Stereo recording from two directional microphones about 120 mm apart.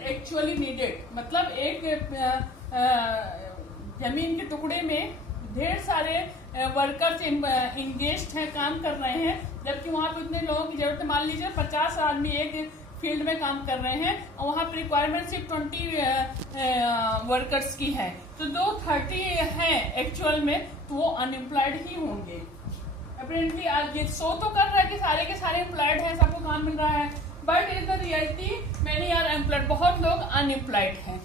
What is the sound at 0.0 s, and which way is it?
A woman's voice, 30° left (ahead or behind).